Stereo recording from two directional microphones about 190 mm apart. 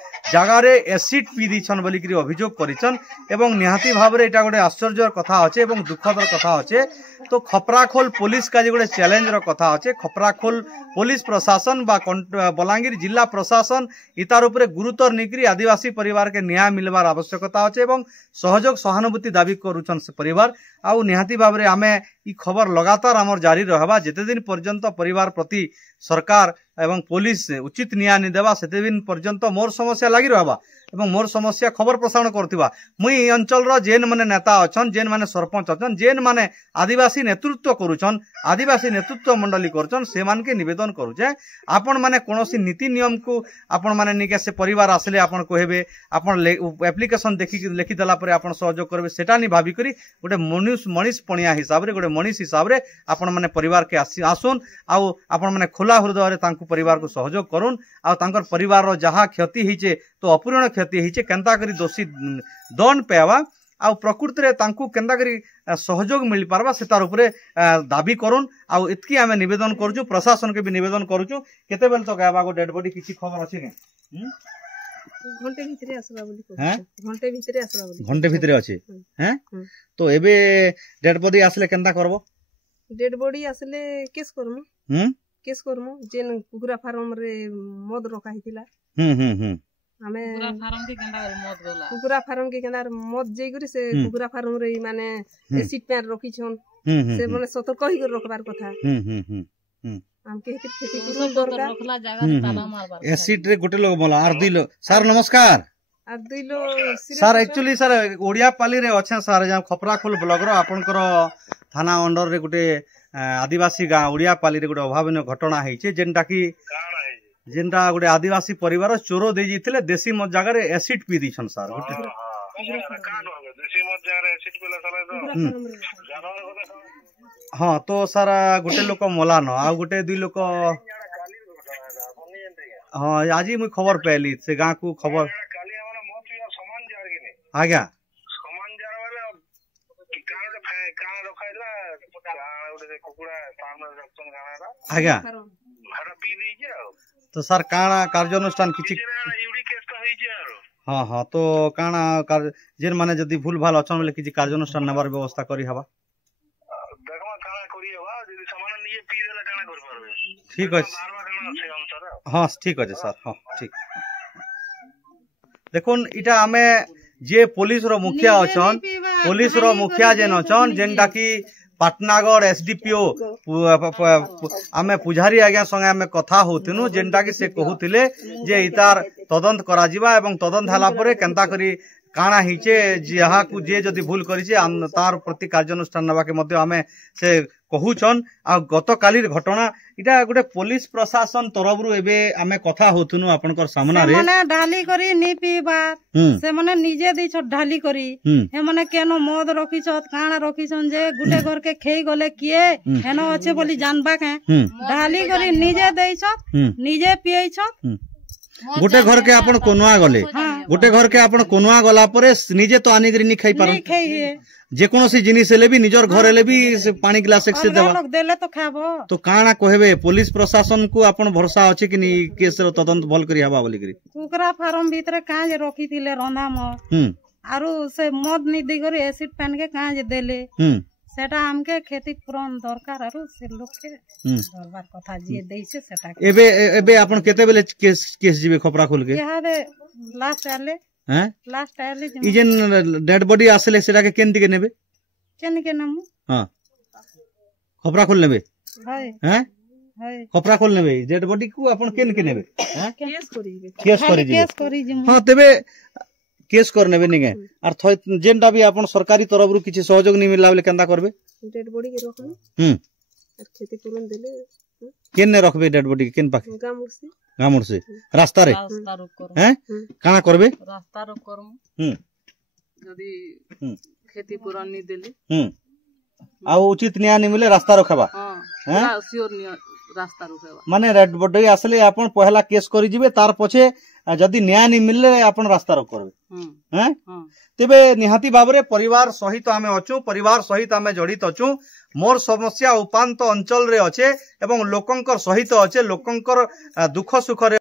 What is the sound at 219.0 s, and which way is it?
Speech, 70° right (ahead or behind).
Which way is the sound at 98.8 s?
70° right (ahead or behind).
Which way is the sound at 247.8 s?
70° right (ahead or behind).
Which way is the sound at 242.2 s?
65° right (ahead or behind).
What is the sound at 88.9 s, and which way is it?
Speech, 75° right (ahead or behind).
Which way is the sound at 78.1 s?
55° right (ahead or behind).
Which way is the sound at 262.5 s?
65° right (ahead or behind).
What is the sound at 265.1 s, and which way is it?
Speech, 60° right (ahead or behind).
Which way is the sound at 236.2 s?
65° right (ahead or behind).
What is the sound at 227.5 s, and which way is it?
Speech, 15° right (ahead or behind).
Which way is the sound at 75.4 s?
Centre (ahead or behind).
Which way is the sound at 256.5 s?
55° right (ahead or behind).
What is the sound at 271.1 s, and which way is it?
Speech, centre (ahead or behind).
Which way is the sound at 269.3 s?
60° right (ahead or behind).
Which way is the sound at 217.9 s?
10° right (ahead or behind).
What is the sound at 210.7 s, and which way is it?
Speech, 70° right (ahead or behind).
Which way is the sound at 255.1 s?
70° right (ahead or behind).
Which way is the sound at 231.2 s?
10° right (ahead or behind).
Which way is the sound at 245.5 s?
10° right (ahead or behind).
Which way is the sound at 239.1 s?
15° right (ahead or behind).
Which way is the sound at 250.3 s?
75° right (ahead or behind).